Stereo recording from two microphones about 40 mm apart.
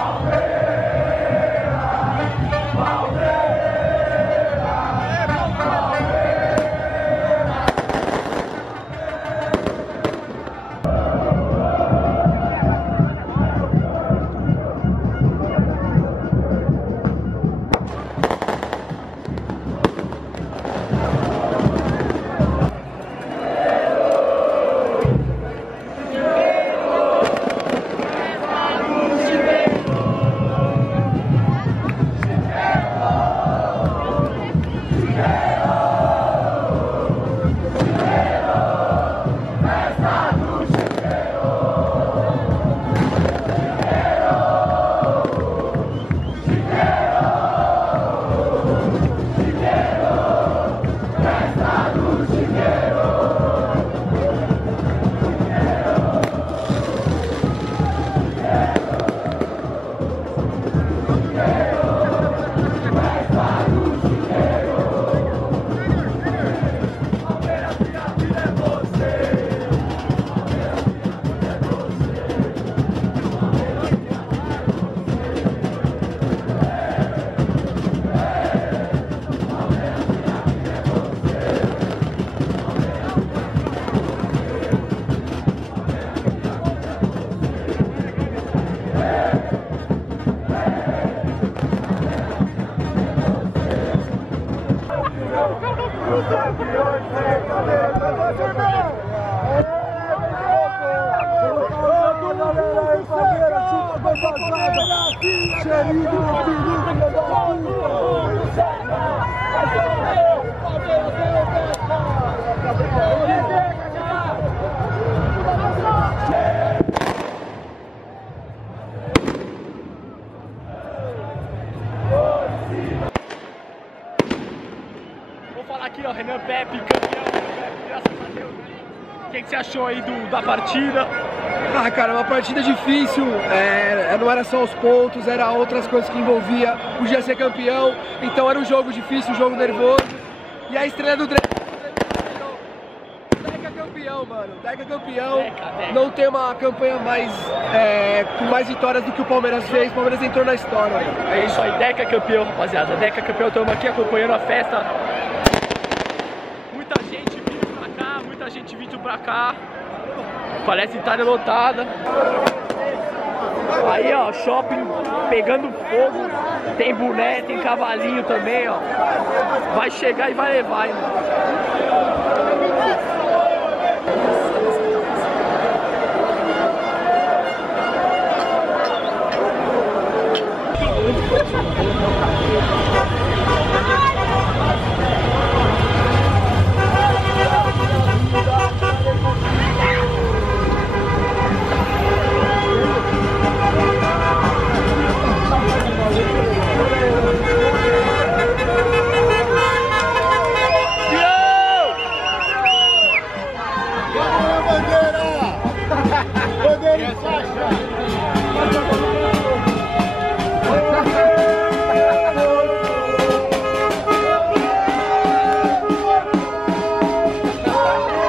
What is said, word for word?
Vou falar aqui, ó, Renan Pepe, campeão, Pepe, graças a Deus. O que, que você achou aí do, da partida? Ah, cara, uma partida difícil, é, não era só os pontos, era outras coisas que envolvia, podia ser campeão, então era um jogo difícil, um jogo nervoso, e a estreia do Drake, Deca campeão, mano, Deca campeão, Deca, Deca. Não tem uma campanha mais, é, com mais vitórias do que o Palmeiras fez, o Palmeiras entrou na história. Mano. É isso aí, Deca campeão, rapaziada, Deca campeão, estamos aqui acompanhando a festa, muita gente vindo pra cá, muita gente vindo pra cá. Parece Itália lotada. Aí, ó, shopping pegando fogo. Tem boné, tem cavalinho também, ó. Vai chegar e vai levar, hein?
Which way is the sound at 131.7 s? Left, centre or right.
Centre.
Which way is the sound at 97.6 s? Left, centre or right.
Centre.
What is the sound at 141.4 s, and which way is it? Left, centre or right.
Fireworks, centre.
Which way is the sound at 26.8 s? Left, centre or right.
Centre.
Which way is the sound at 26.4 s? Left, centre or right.
Right.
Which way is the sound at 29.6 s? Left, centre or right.
Centre.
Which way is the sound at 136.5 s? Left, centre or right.
Centre.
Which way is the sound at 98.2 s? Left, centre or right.
Right.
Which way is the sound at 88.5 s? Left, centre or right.
Left.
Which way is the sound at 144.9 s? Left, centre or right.
Centre.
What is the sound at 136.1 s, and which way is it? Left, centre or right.
Speech, centre.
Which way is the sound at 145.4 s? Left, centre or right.
Centre.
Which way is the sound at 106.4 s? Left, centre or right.
Right.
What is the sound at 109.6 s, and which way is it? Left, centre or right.
Run, centre.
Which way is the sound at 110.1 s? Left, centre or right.
Centre.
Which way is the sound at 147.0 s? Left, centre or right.
Centre.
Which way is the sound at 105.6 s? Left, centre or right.
Centre.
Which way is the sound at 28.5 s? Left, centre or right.
Right.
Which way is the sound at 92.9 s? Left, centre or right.
Left.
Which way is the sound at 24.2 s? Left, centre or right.
Centre.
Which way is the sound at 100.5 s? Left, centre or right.
Right.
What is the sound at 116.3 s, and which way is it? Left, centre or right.
Music, centre.